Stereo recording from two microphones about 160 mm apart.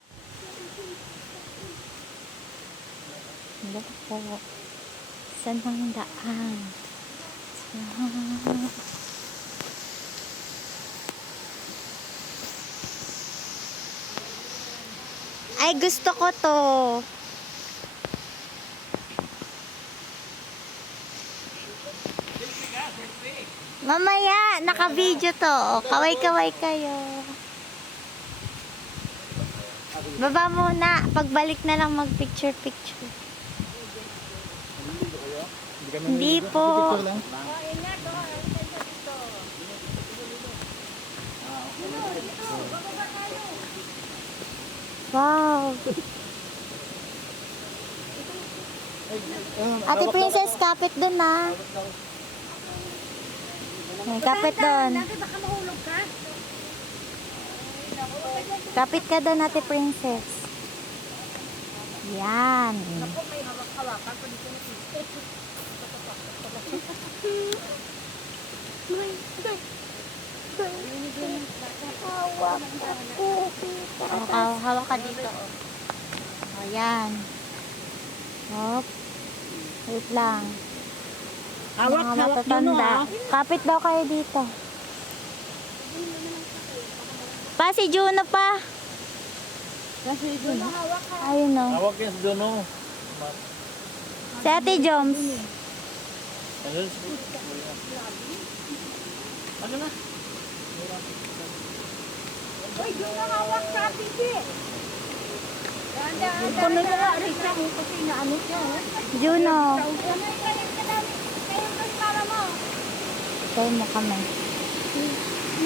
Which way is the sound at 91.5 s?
15° right (ahead or behind).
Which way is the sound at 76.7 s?
Centre (ahead or behind).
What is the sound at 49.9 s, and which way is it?
Speech, 15° right (ahead or behind).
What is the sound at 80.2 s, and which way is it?
Speech, 25° right (ahead or behind).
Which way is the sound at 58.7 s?
10° right (ahead or behind).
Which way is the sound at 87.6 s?
5° left (ahead or behind).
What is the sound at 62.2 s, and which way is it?
Speech, 25° right (ahead or behind).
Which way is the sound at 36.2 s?
10° right (ahead or behind).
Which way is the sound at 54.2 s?
15° right (ahead or behind).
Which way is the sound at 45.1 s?
15° right (ahead or behind).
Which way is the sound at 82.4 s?
30° right (ahead or behind).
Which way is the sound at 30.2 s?
5° right (ahead or behind).